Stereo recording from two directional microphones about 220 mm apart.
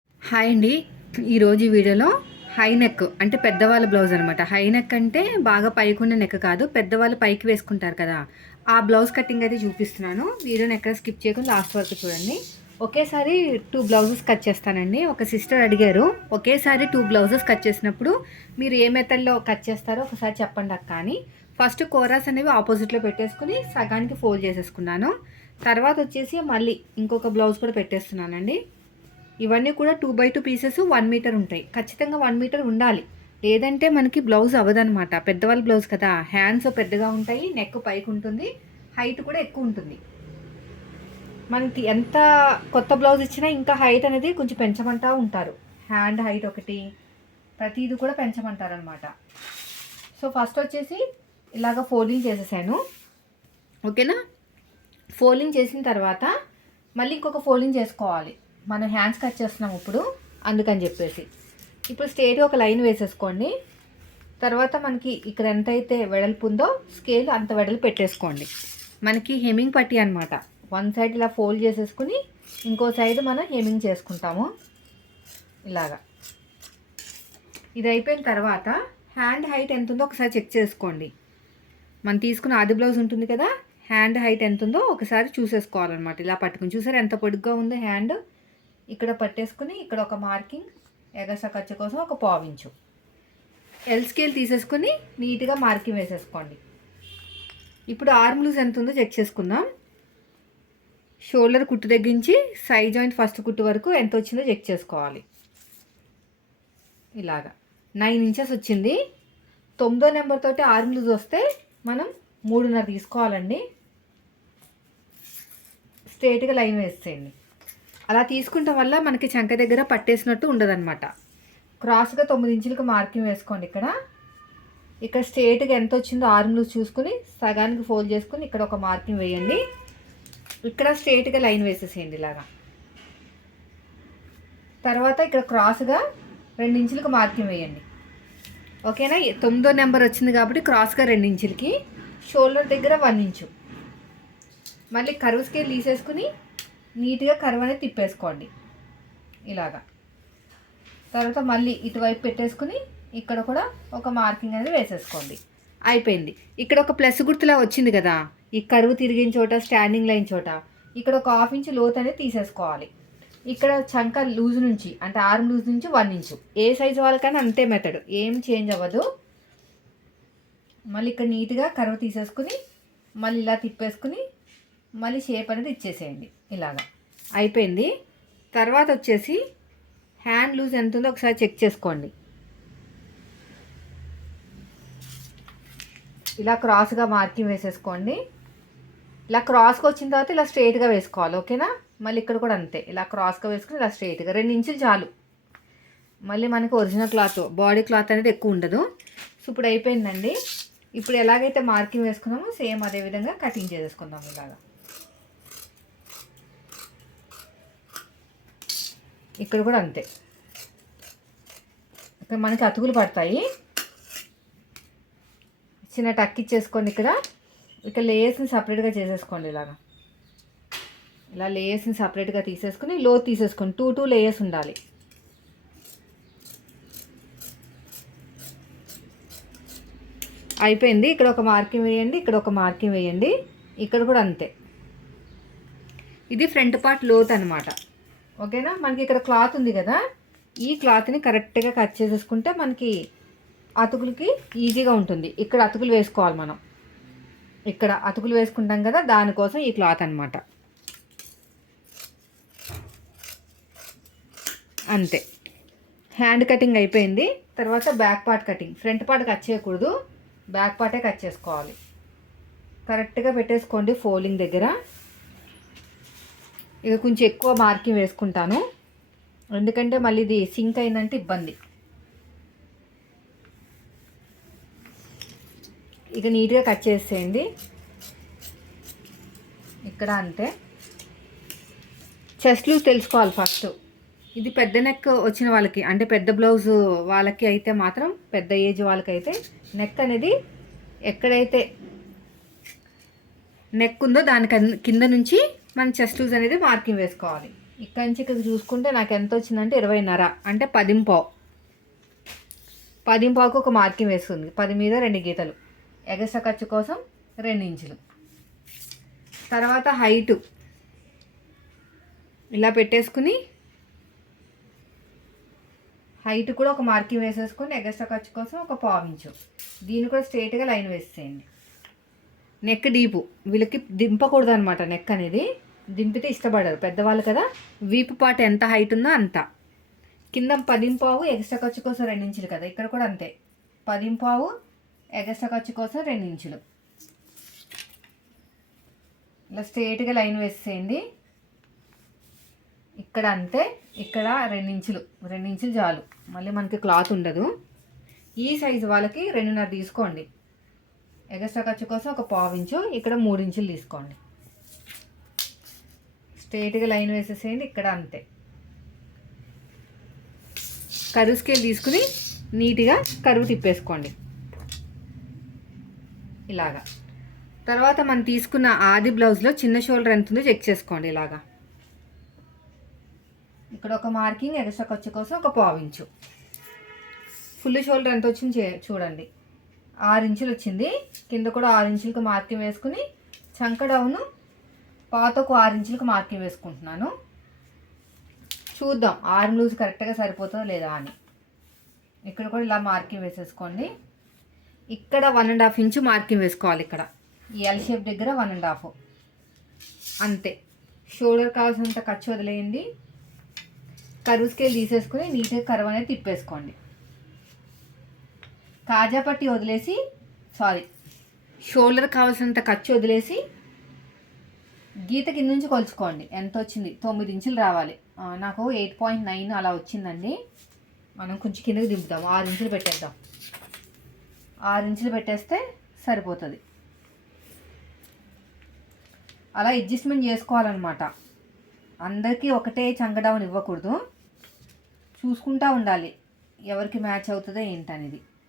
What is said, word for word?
Hi అండి. ఈరోజు వీడియోలో హై నెక్ అంటే పెద్దవాళ్ళ బ్లౌజ్ అనమాట. హై నెక్ అంటే బాగా పైకున్న నెక్ కాదు, పెద్దవాళ్ళు పైకి వేసుకుంటారు కదా, ఆ బ్లౌజ్ కటింగ్ అయితే చూపిస్తున్నాను. వీడియోని ఎక్కడ స్కిప్ చేయకుండా లాస్ట్ వరకు చూడండి. ఒకేసారి టూ బ్లౌజెస్ కట్ చేస్తానండి. ఒక సిస్టర్ అడిగారు, ఒకేసారి టూ బ్లౌజెస్ కట్ చేసినప్పుడు మీరు ఏ మెథడ్లో కట్ చేస్తారో ఒకసారి చెప్పండి అక్క అని. ఫస్ట్ కోరాస్ అనేవి ఆపోజిట్లో పెట్టేసుకుని సగానికి ఫోల్డ్ చేసేసుకున్నాను. తర్వాత వచ్చేసి మళ్ళీ ఇంకొక బ్లౌజ్ కూడా పెట్టేస్తున్నానండి. ఇవన్నీ కూడా two by two pieces one metre ఉంటాయి. ఖచ్చితంగా వన్ మీటర్ ఉండాలి, లేదంటే మనకి బ్లౌజ్ అవ్వదనమాట. పెద్దవాళ్ళ బ్లౌజ్ కదా, హ్యాండ్స్ పెద్దగా ఉంటాయి, నెక్ పైకి ఉంటుంది, హైట్ కూడా ఎక్కువ ఉంటుంది. మనకి ఎంత కొత్త బ్లౌజ్ ఇచ్చినా ఇంకా హైట్ అనేది కొంచెం పెంచమంటా ఉంటారు. హ్యాండ్ హైట్ ఒకటి ప్రతిదీ కూడా పెంచమంటారు అనమాట. సో ఫస్ట్ వచ్చేసి ఇలాగ ఫోల్డింగ్ చేసేసాను, ఓకేనా. ఫోల్డింగ్ చేసిన తర్వాత మళ్ళీ ఇంకొక ఫోల్డింగ్ చేసుకోవాలి. మనం హ్యాండ్స్ కట్ చేస్తున్నాం ఇప్పుడు, అందుకని చెప్పేసి ఇప్పుడు స్ట్రేట్గా ఒక లైన్ వేసేసుకోండి. తర్వాత మనకి ఇక్కడ ఎంతైతే వెడల్పు ఉందో స్కేల్ అంత వెడల్పు పెట్టేసుకోండి. మనకి హెమ్మింగ్ పట్టి అనమాట. వన్ సైడ్ ఇలా ఫోల్డ్ చేసేసుకుని ఇంకో సైడ్ మనం హెమ్మింగ్ చేసుకుంటాము ఇలాగా. ఇది అయిపోయిన తర్వాత హ్యాండ్ హైట్ ఎంత ఉందో ఒకసారి చెక్ చేసుకోండి. మనం తీసుకున్న ఆది బ్లౌజ్ ఉంటుంది కదా, హ్యాండ్ హైట్ ఎంత ఉందో ఒకసారి చూసేసుకోవాలన్నమాట. ఇలా పట్టుకుని చూసారు ఎంత పొడుగ్గా ఉందో హ్యాండ్. ఇక్కడ పట్టేసుకుని ఇక్కడ ఒక మార్కింగ్, ఎగస ఖర్చు కోసం ఒక పావించు ఎల్ స్కేల్ తీసేసుకుని నీట్గా మార్కింగ్ వేసేసుకోండి. ఇప్పుడు ఆర్మ్ లూజ్ ఎంత ఉందో చెక్ చేసుకుందాం. షోల్డర్ కుట్టు తగ్గించి సైడ్ జాయింట్ ఫస్ట్ కుట్టు వరకు ఎంత వచ్చిందో చెక్ చేసుకోవాలి. ఇలాగా నైన్ ఇంచెస్ వచ్చింది. తొమ్మిదో నెంబర్ తోటి ఆర్మ్ లూజ్ వస్తే మనం మూడున్నర తీసుకోవాలండి. స్ట్రేట్గా లైన్ వేసేయండి. అలా తీసుకుంటాం వల్ల మనకి చంక దగ్గర పట్టేసినట్టు ఉండదన్నమాట. క్రాస్గా తొమ్మిది ఇంచులకు మార్కింగ్ వేసుకోండి. ఇక్కడ ఇక్కడ స్ట్రేట్గా ఎంత వచ్చిందో ఆర్మ్ లూజ్ చూసుకుని సగానికి ఫోల్డ్ చేసుకుని ఇక్కడ ఒక మార్కింగ్ వేయండి. ఇక్కడ స్ట్రేట్గా లైన్ వేసేసేయండి ఇలాగా. తర్వాత ఇక్కడ క్రాస్గా రెండు ఇంచులకు మార్కింగ్ వేయండి, ఓకేనా. తొమ్మిదో నెంబర్ వచ్చింది కాబట్టి క్రాస్గా రెండు ఇంచులకి, షోల్డర్ దగ్గర వన్ ఇంచు. మళ్ళీ కర్వ్ స్కేల్ తీసేసుకుని నీట్గా కర్వ్ అనేది తిప్పేసుకోండి ఇలాగా. తర్వాత మళ్ళీ ఇటువైపు పెట్టేసుకుని ఇక్కడ కూడా ఒక మార్కింగ్ అనేది వేసేసుకోండి. అయిపోయింది. ఇక్కడ ఒక ప్లస్ గుర్తులా వచ్చింది కదా, ఈ కర్వ్ తిరిగిన చోట, స్టాండింగ్ లైన్ చోట ఇక్కడ ఒక హాఫ్ ఇంచ్ లోత్ అనేది తీసేసుకోవాలి. ఇక్కడ చంక లూజ్ నుంచి అంటే ఆర్మ్ లూజ్ నుంచి వన్ ఇంచు. ఏ సైజు వాళ్ళకైనా అంతే మెథడ్, ఏం చేంజ్ అవ్వదు. మళ్ళీ ఇక్కడ నీట్గా కర్వ్ తీసేసుకుని మళ్ళీ ఇలా తిప్పేసుకుని మళ్ళీ షేప్ అనేది ఇచ్చేసేయండి ఇలాగా. అయిపోయింది. తర్వాత వచ్చేసి హ్యాండ్ లూజ్ ఎంత ఉందో ఒకసారి చెక్ చేసుకోండి. ఇలా క్రాస్గా మార్కింగ్ వేసేసుకోండి. ఇలా క్రాస్గా వచ్చిన తర్వాత ఇలా స్ట్రైట్గా వేసుకోవాలి, ఓకేనా. మళ్ళీ ఇక్కడ కూడా అంతే, ఇలా క్రాస్గా వేసుకుని ఇలా స్ట్రైట్గా రెండు ఇంచులు చాలు. మళ్ళీ మనకి ఒరిజినల్ క్లాత్, బాడీ క్లాత్ అనేది ఎక్కువ ఉండదు. సో ఇప్పుడు అయిపోయిందండి. ఇప్పుడు ఎలాగైతే మార్కింగ్ వేసుకున్నామో సేమ్ అదే విధంగా కటింగ్ చేసేసుకుందాం ఇలాగా. ఇక్కడ కూడా అంతే, ఇక్కడ మనకి అతుకులు పడతాయి. చిన్న టక్ ఇచ్చేసుకోండి. ఇక్కడ ఇక్కడ లేయర్స్ని సపరేట్గా చేసేసుకోండి ఇలాగా. ఇలా లేయర్స్ని సపరేట్గా తీసేసుకుని లో తీసేసుకుని టూ టూ లేయర్స్ ఉండాలి. అయిపోయింది. ఇక్కడ ఒక మార్కింగ్ వేయండి, ఇక్కడ ఒక మార్కింగ్ వేయండి, ఇక్కడ కూడా అంతే. ఇది ఫ్రంట్ పార్ట్ లోత్ అనమాట. ఓకేనా. మనకి ఇక్కడ క్లాత్ ఉంది కదా, ఈ క్లాత్ని కరెక్ట్గా కట్ చేసేసుకుంటే మనకి అతుకులకి ఈజీగా ఉంటుంది. ఇక్కడ అతుకులు వేసుకోవాలి మనం, ఇక్కడ అతుకులు వేసుకుంటాం కదా, దానికోసం ఈ క్లాత్ అనమాట. అంతే. హ్యాండ్ కటింగ్ అయిపోయింది. తర్వాత back part cutting. Front part cut చేయకూడదు, బ్యాక్ పార్టే కట్ చేసుకోవాలి. కరెక్ట్గా పెట్టేసుకోండి ఫోల్డింగ్ దగ్గర. ఇక కొంచెం ఎక్కువ మార్కింగ్ వేసుకుంటాను, ఎందుకంటే మళ్ళీ ఇది సింక్ అయిందంటే ఇబ్బంది. ఇక నీట్గా కట్ చేసేయండి. ఇక్కడ అంతే. చెస్ట్ లూజ్ తెలుసుకోవాలి ఫస్ట్. ఇది పెద్ద నెక్ వచ్చిన వాళ్ళకి, అంటే పెద్ద బ్లౌజ్ వాళ్ళకి అయితే మాత్రం, పెద్ద ఏజ్ వాళ్ళకైతే నెక్ అనేది ఎక్కడైతే నెక్ ఉందో దాని కింద నుంచి మన చెస్ట్ లూజ్ అనేది మార్కింగ్ వేసుకోవాలి. ఇక్కడి నుంచి ఇక్కడ చూసుకుంటే నాకు ఎంత వచ్చిందంటే ఇరవైన్నర, అంటే పదింపావు. పదింపావుకు ఒక మార్కింగ్ వేస్తుంది. పది మీద రెండు గీతలు, ఎగస ఖర్చు కోసం రెండు ఇంచులు. తర్వాత హైటు ఇలా పెట్టేసుకుని హైట్ కూడా ఒక మార్కింగ్ వేసేసుకొని ఎగస్ట్రా ఖర్చు కోసం ఒక పావు ఇంచు. దీన్ని కూడా స్ట్రైట్గా లైన్ వేసేయండి. నెక్ డీపు వీళ్ళకి దింపకూడదు అనమాట. నెక్ అనేది దింపితే ఇష్టపడరు పెద్దవాళ్ళు కదా. వీపు పాటు ఎంత హైట్ ఉందో అంత. కింద పదింపావు ఎగస్ట్రా ఖర్చు కోసం రెండు ఇంచులు కదా, ఇక్కడ కూడా అంతే. పదింపావు ఎగస్ట్రా ఖర్చు కోసం రెండు ఇంచులు. ఇలా స్ట్రైట్గా లైన్ వేసేయండి. ఇక్కడ అంతే. ఇక్కడ రెండు ఇంచులు రెండు ఇంచులు చాలు, మళ్ళీ మనకి క్లాత్ ఉండదు. ఈ సైజు వాళ్ళకి రెండున్నర తీసుకోండి. ఎగస్ట్రా ఖర్చు కోసం ఒక పావు ఇంచు, ఇక్కడ మూడు ఇంచులు తీసుకోండి. స్ట్రైట్గా లైన్ వేసేసేయండి. ఇక్కడ అంతే. కరువు స్కేల్ తీసుకుని నీట్గా కరువు తిప్పేసుకోండి ఇలాగా. తర్వాత మనం తీసుకున్న ఆది బ్లౌజ్లో చిన్న షోల్డర్ ఎంత ఉందో చెక్ చేసుకోండి ఇలాగా. ఇక్కడ ఒక మార్కింగ్ ఎగస్ట్రా ఖర్చు కోసం ఒక పావు ఇంచు. ఫుల్ షోల్డర్ ఎంత వచ్చింది చూడండి, ఆరు ఇంచులు వచ్చింది. కింద కూడా ఆరు ఇంచులకు మార్కింగ్ వేసుకుని చంక డౌను పాతకు ఆరు ఇంచులకు మార్కింగ్ వేసుకుంటున్నాను. చూద్దాం ఆర్మ్ లూజ్ కరెక్ట్గా సరిపోతుందో లేదా అని. ఇక్కడ కూడా ఇలా మార్కింగ్ వేసేసుకోండి. ఇక్కడ one and half inch marking వేసుకోవాలి. ఇక్కడ ఈ ఎల్ షేప్ దగ్గర వన్ అండ్ హాఫ్ అంతే. షోల్డర్ కావాల్సినంత ఖర్చు వదిలేయండి. కరువు స్కేల్ తీసేసుకుని నీట్గా కరువు అనేది తిప్పేసుకోండి. కాజా పట్టి వదిలేసి సారీ షోల్డర్ కావాల్సినంత ఖర్చు వదిలేసి గీత కింద నుంచి కొలుచుకోండి. ఎంత వచ్చింది? తొమ్మిది ఇంచులు రావాలి. నాకు ఎయిట్ పాయింట్ నైన్ అలా వచ్చిందండి. మనం కొంచెం కిందకి దింపుదాం. ఆరు ఇంచులు పెట్టేద్దాం. ఆరు ఇంచులు పెట్టేస్తే సరిపోతుంది. అలా అడ్జస్ట్మెంట్ చేసుకోవాలన్నమాట. అందరికీ ఒకటే చంకడౌన్ ఇవ్వకూడదు, చూసుకుంటూ ఉండాలి ఎవరికి మ్యాచ్ అవుతుందో ఏంటనేది.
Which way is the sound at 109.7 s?
25° left (ahead or behind).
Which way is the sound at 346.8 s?
25° left (ahead or behind).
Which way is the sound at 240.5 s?
45° left (ahead or behind).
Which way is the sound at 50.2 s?
25° left (ahead or behind).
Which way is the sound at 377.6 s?
50° left (ahead or behind).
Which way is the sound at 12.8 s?
30° left (ahead or behind).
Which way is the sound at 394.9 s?
35° left (ahead or behind).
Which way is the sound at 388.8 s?
35° left (ahead or behind).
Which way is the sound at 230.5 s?
40° left (ahead or behind).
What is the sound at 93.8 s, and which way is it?
A woman's voice, 50° left (ahead or behind).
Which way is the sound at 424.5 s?
25° left (ahead or behind).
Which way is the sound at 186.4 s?
20° left (ahead or behind).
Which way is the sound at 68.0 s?
40° left (ahead or behind).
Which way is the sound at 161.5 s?
25° left (ahead or behind).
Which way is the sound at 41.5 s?
30° left (ahead or behind).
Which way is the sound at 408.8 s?
25° left (ahead or behind).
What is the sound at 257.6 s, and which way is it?
Speech, 25° left (ahead or behind).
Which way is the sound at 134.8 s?
30° left (ahead or behind).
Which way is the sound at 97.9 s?
50° left (ahead or behind).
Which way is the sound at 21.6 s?
50° left (ahead or behind).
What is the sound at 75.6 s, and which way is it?
Speech, 20° left (ahead or behind).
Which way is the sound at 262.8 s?
30° left (ahead or behind).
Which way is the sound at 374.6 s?
30° left (ahead or behind).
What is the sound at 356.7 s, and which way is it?
Speech, 30° left (ahead or behind).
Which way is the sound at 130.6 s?
40° left (ahead or behind).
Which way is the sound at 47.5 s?
25° left (ahead or behind).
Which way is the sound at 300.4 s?
45° left (ahead or behind).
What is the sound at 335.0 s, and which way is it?
Speech, 15° left (ahead or behind).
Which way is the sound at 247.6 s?
20° left (ahead or behind).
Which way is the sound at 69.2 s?
50° left (ahead or behind).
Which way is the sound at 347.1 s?
50° left (ahead or behind).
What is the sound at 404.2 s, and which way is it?
Speech, 40° left (ahead or behind).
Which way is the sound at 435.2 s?
15° left (ahead or behind).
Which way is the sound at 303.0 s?
40° left (ahead or behind).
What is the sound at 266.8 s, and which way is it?
Speech, 45° left (ahead or behind).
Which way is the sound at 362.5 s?
50° left (ahead or behind).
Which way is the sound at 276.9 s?
20° left (ahead or behind).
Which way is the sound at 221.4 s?
30° left (ahead or behind).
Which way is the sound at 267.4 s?
20° left (ahead or behind).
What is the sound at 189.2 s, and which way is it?
A woman's voice, 15° left (ahead or behind).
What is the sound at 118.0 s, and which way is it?
Speech, 35° left (ahead or behind).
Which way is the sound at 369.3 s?
50° left (ahead or behind).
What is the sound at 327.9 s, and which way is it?
A woman's voice, 45° left (ahead or behind).